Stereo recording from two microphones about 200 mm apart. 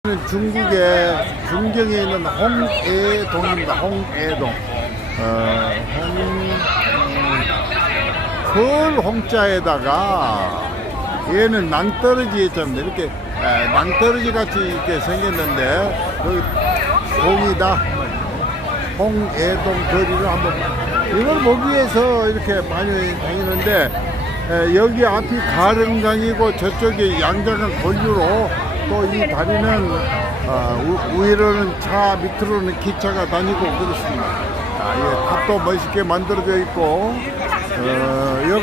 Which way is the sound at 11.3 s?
10° right (ahead or behind).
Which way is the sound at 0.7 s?
15° right (ahead or behind).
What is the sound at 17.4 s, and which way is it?
Speech, 10° right (ahead or behind).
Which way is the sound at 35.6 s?
10° right (ahead or behind).